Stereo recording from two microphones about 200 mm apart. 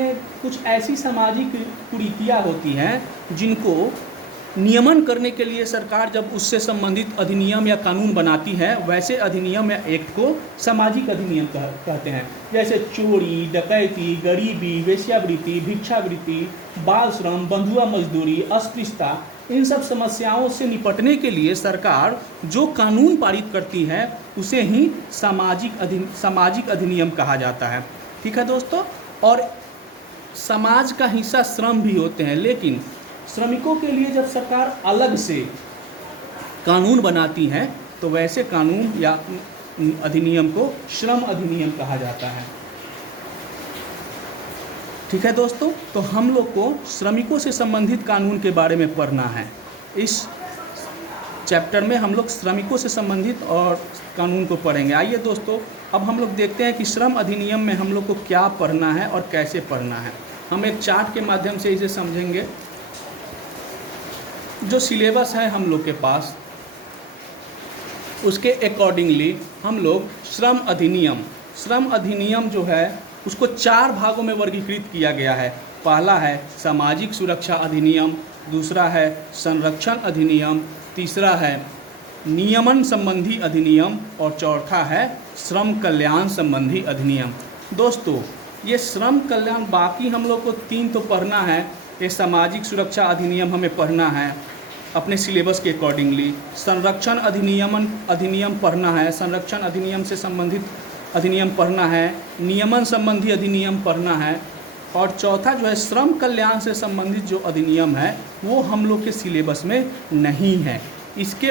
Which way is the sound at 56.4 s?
55° right (ahead or behind).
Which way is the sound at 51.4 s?
55° right (ahead or behind).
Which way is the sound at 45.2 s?
50° right (ahead or behind).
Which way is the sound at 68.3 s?
55° right (ahead or behind).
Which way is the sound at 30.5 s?
55° right (ahead or behind).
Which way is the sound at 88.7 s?
55° right (ahead or behind).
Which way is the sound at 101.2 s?
55° right (ahead or behind).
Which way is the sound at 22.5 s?
55° right (ahead or behind).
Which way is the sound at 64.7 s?
55° right (ahead or behind).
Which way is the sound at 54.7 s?
55° right (ahead or behind).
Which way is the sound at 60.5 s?
55° right (ahead or behind).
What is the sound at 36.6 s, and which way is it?
Speech, 55° right (ahead or behind).